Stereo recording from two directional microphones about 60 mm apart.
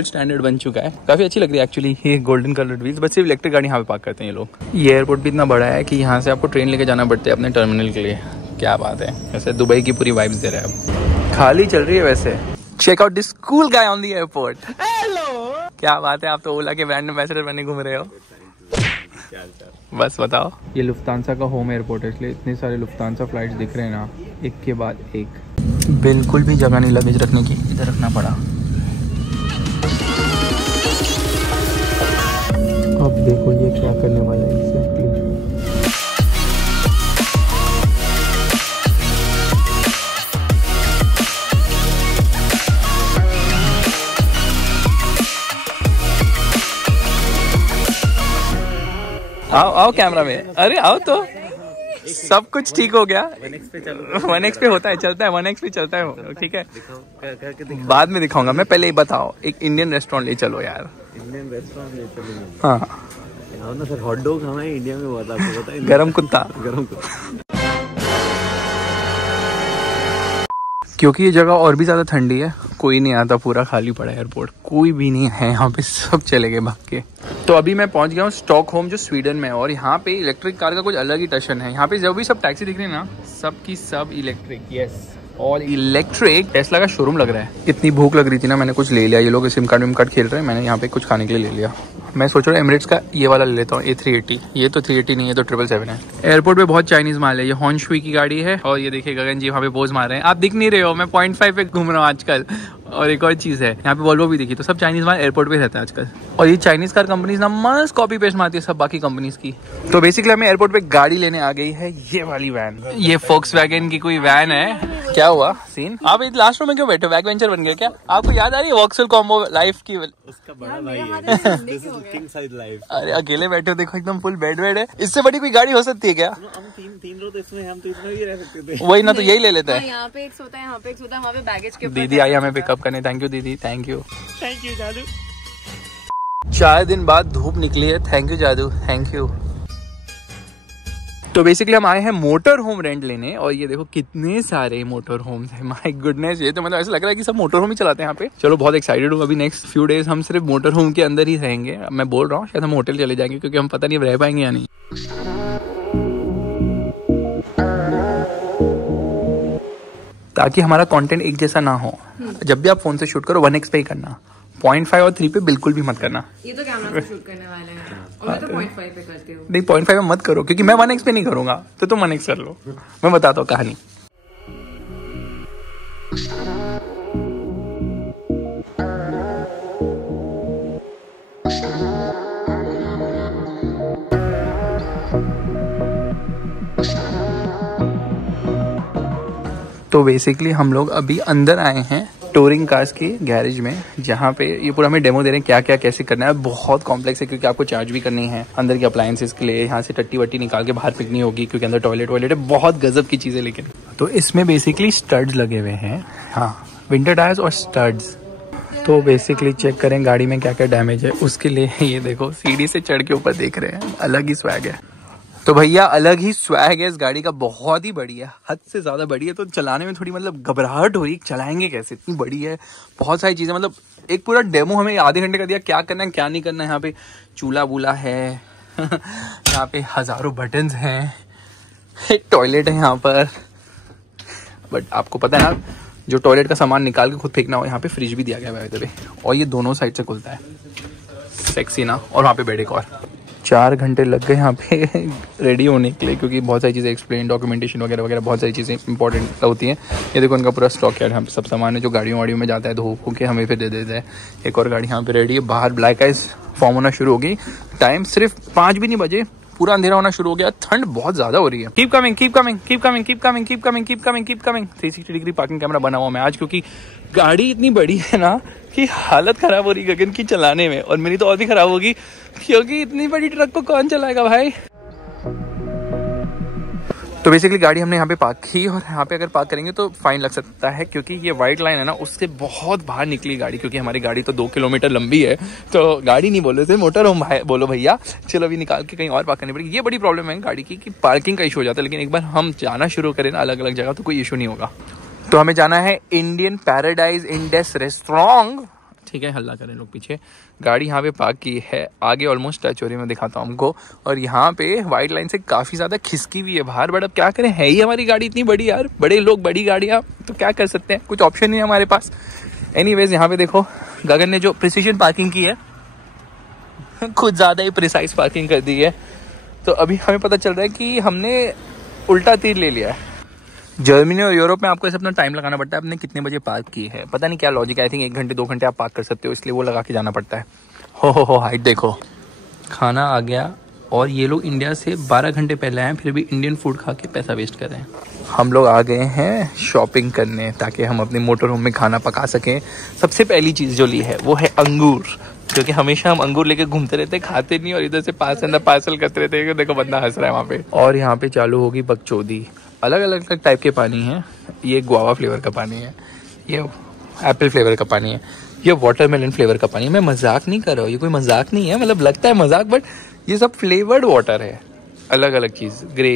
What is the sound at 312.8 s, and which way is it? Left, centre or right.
A man's voice, right.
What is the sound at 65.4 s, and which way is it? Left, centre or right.
A man's voice, right.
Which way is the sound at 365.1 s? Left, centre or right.
Right.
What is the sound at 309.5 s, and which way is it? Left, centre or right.
Speech, right.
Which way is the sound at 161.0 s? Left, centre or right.
Right.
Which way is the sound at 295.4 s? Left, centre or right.
Right.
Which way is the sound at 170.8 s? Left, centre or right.
Right.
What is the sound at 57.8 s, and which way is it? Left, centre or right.
A man's voice, right.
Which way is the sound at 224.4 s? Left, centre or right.
Right.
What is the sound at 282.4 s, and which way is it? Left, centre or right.
A man's voice, centre.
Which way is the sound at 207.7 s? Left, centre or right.
Right.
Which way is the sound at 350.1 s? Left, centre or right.
Centre.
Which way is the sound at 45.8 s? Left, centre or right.
Centre.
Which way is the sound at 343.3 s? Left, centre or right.
Right.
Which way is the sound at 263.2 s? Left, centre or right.
Right.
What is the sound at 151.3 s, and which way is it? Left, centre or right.
Speech, right.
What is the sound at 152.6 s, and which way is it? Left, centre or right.
Speech, centre.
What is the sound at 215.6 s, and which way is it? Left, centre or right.
Speech, right.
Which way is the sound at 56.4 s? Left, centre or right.
Right.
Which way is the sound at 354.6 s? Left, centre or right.
Right.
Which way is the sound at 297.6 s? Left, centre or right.
Right.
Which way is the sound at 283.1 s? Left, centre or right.
Right.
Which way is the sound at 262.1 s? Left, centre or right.
Right.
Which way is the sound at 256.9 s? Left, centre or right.
Right.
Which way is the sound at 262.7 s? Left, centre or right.
Right.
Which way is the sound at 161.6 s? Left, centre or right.
Right.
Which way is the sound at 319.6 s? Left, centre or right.
Right.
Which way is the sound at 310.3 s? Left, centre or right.
Right.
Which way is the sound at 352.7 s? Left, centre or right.
Right.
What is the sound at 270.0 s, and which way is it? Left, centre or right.
A man's voice, centre.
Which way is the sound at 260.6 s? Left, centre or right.
Right.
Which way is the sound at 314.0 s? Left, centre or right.
Centre.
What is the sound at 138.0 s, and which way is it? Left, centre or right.
Speech, right.